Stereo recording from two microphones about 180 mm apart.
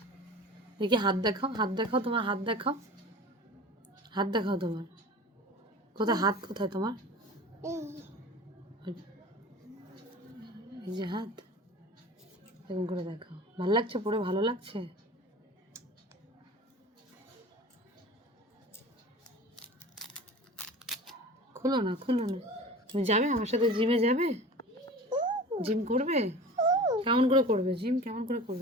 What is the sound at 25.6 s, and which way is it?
Speech, 35° right (ahead or behind).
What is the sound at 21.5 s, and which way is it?
Speech, 20° right (ahead or behind).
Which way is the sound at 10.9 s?
25° right (ahead or behind).